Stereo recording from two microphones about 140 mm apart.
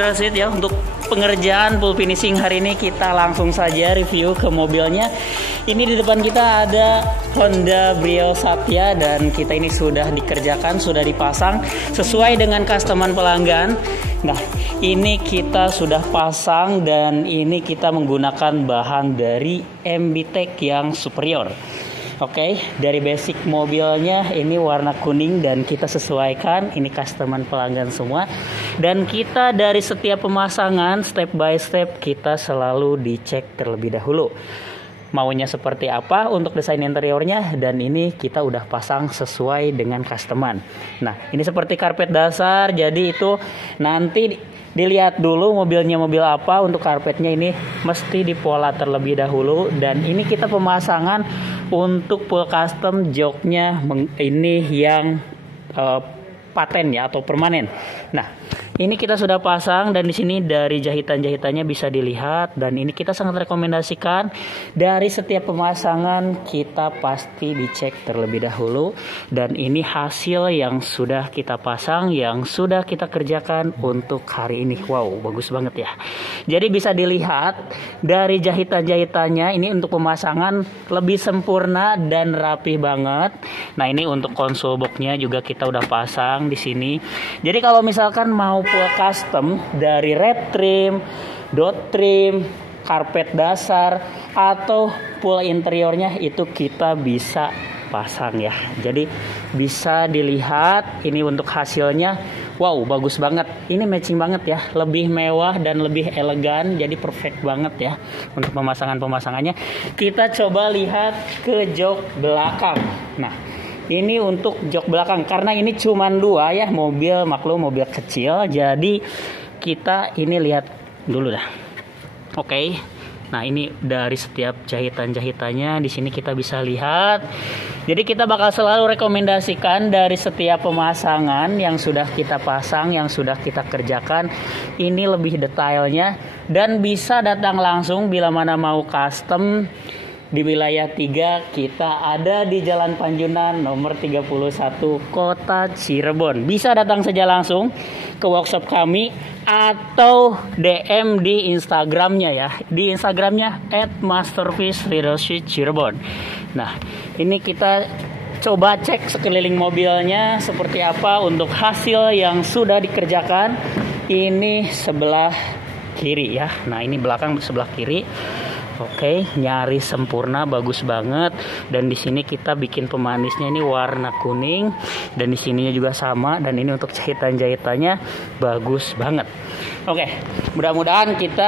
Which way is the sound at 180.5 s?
20° right (ahead or behind).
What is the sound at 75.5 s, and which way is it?
Speech, 10° right (ahead or behind).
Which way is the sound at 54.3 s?
65° right (ahead or behind).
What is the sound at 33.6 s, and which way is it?
Speech, 30° right (ahead or behind).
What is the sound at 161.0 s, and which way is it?
Speech, 10° right (ahead or behind).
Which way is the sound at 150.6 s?
10° right (ahead or behind).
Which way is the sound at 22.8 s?
40° right (ahead or behind).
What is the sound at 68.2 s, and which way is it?
Speech, 25° right (ahead or behind).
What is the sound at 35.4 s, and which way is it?
Speech, 10° right (ahead or behind).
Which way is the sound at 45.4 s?
15° right (ahead or behind).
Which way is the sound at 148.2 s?
45° right (ahead or behind).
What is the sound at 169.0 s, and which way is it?
Speech, 10° right (ahead or behind).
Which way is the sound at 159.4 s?
45° right (ahead or behind).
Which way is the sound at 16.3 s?
25° right (ahead or behind).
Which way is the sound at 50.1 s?
20° right (ahead or behind).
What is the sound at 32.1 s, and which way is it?
Speech, 10° right (ahead or behind).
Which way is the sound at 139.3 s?
35° right (ahead or behind).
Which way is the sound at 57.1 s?
65° right (ahead or behind).